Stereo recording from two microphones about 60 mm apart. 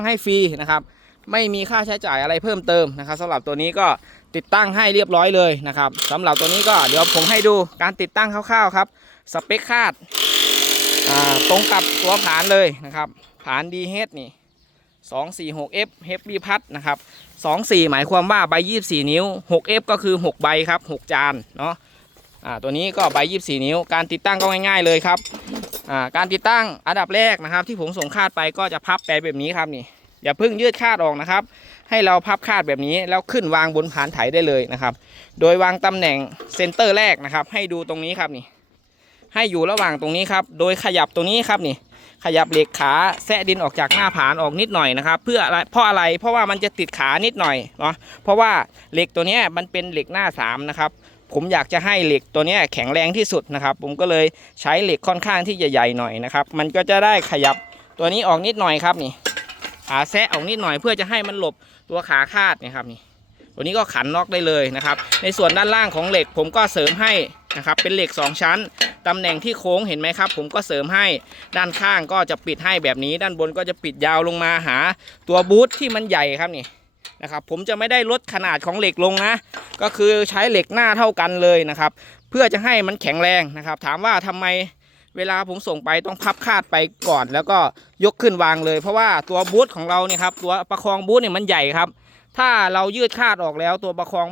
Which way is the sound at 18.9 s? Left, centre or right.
Right.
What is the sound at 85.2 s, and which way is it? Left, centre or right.
Speech, right.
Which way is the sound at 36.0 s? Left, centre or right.
Centre.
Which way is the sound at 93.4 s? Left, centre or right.
Right.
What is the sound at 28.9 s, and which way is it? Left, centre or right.
Speech, right.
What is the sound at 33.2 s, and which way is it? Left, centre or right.
Speech, right.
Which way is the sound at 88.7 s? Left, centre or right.
Right.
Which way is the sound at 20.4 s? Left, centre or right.
Centre.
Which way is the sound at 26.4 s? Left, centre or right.
Centre.